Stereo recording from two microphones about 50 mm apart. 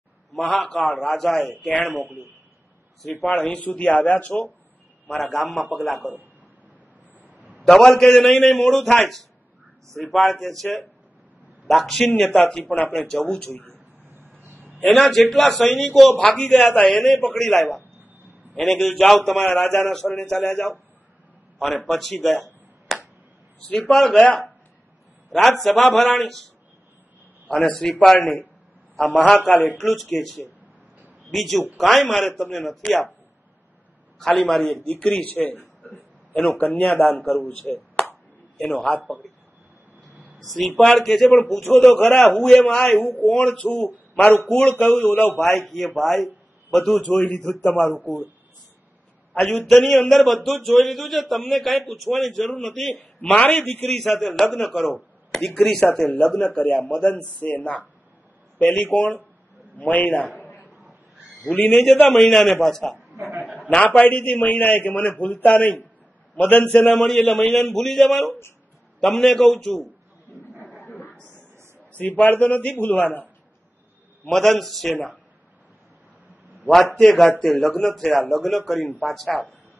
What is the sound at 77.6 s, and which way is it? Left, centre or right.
A man's voice, centre.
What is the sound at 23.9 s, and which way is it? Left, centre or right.
A man's voice, centre.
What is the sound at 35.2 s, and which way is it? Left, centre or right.
A man's voice, left.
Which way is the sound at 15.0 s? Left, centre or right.
Centre.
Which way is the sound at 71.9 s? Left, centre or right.
Left.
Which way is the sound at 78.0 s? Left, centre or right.
Centre.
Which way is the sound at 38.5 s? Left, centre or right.
Centre.